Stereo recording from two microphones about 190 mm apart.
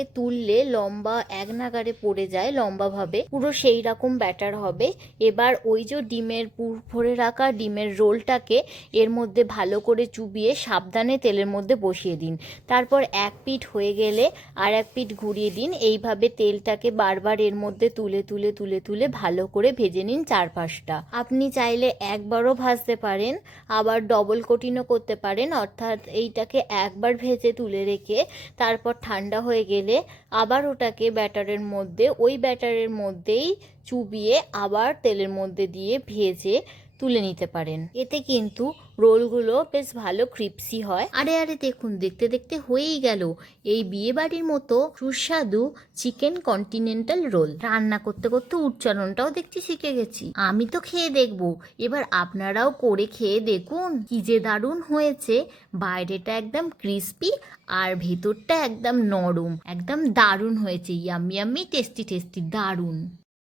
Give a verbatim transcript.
তুললে লম্বা এক নাগারে পড়ে যায় লম্বাভাবে, পুরো সেই রকম ব্যাটার হবে। এবার ওই যে ডিমের পুর ভরে রাখা ডিমের রোলটাকে এর মধ্যে ভালো করে চুবিয়ে সাবধানে তেলের মধ্যে বসিয়ে দিন। তারপর এক পিঠ হয়ে গেলে আর এক পিঠ ঘুরিয়ে দিন। এইভাবে তেলটাকে বারবার এর মধ্যে তুলে তুলে তুলে তুলে ভালো করে ভেজে নিন চারপাশটা। আপনি চাইলে একবারও ভাজতে পারেন, আবার ডবল কোটিংও করতে পারেন, অর্থাৎ এইটাকে একবার ভেজে তুলে রেখে তারপর ঠান্ডা হয়ে গেলে আবার ওটাকে ব্যাটারের মধ্যে ওই ব্যাটারের মধ্যেই চুবিয়ে আবার তেলের মধ্যে দিয়ে ভেজে তুলে নিতে পারেন। এতে কিন্তু রোলগুলো বেশ ভালো ক্রিপসি হয়। আরে আরে দেখুন, দেখতে দেখতে হয়েই গেল এই বিয়ে বাড়ির মতো সুস্বাদু চিকেন কন্টিনেন্টাল রোল। রান্না করতে করতে উচ্চারণটাও দেখছি শিখে গেছি। আমি তো খেয়ে দেখবো, এবার আপনারাও করে খেয়ে দেখুন কি যে দারুণ হয়েছে। বাইরেটা একদম ক্রিস্পি আর ভেতরটা একদম নরম, একদম দারুণ হয়েছে। ইয়াম্মি ইয়াম্মি, টেস্টি টেস্টি, দারুণ।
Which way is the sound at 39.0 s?
5° right (ahead or behind).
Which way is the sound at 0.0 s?
Centre (ahead or behind).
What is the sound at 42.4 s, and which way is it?
A woman's voice, centre (ahead or behind).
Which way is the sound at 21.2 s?
Centre (ahead or behind).